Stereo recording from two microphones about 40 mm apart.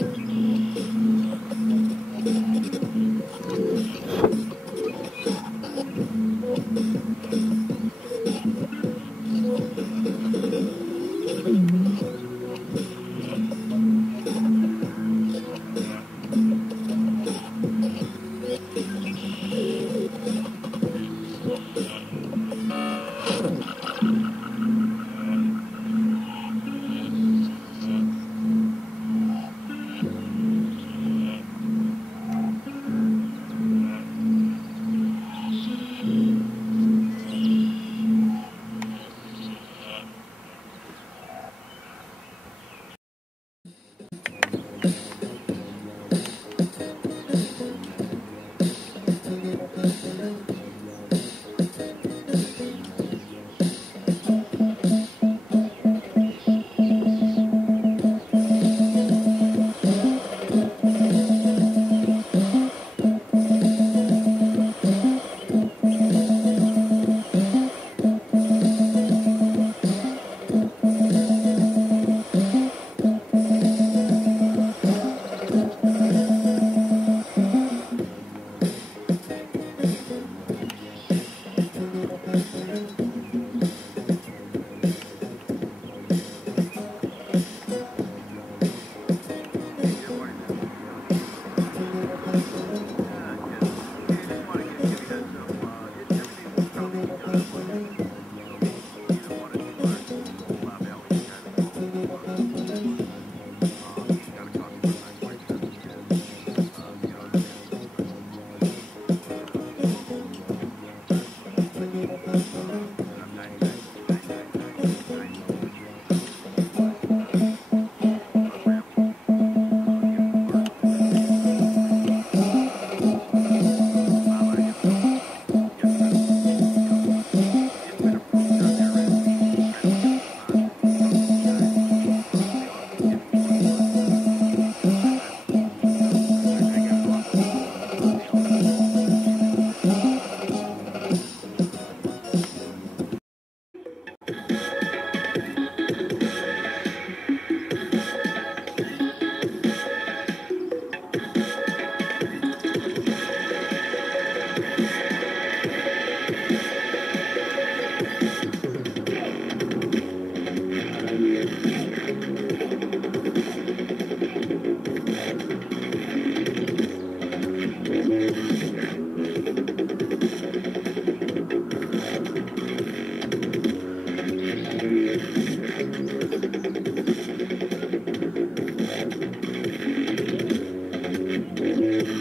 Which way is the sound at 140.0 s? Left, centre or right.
Centre.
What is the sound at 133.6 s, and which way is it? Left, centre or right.
Music, centre.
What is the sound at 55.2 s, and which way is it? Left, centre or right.
Music, right.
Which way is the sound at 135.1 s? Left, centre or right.
Centre.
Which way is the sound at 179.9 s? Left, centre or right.
Centre.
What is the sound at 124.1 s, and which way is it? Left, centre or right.
Music, centre.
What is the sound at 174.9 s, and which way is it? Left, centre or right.
Printer, centre.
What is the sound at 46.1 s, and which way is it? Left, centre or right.
Music, centre.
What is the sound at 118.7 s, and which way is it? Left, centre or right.
Music, centre.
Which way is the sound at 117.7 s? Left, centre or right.
Right.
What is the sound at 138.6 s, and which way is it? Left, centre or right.
Music, centre.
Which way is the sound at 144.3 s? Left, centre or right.
Centre.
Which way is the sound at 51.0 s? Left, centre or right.
Centre.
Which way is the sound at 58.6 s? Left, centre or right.
Centre.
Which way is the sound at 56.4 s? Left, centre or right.
Centre.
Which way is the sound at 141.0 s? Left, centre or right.
Centre.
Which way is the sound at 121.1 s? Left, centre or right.
Centre.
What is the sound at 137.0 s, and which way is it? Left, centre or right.
Music, centre.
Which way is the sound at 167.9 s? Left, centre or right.
Centre.